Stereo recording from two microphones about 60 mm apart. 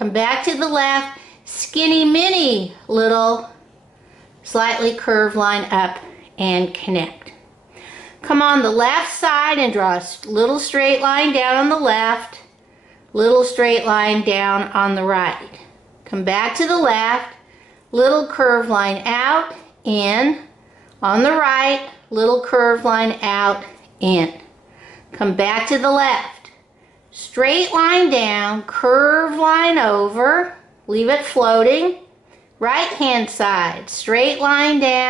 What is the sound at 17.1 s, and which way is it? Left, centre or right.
A woman's voice, centre.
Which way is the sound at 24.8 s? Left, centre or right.
Centre.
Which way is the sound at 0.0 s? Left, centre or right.
Centre.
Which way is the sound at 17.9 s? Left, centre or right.
Centre.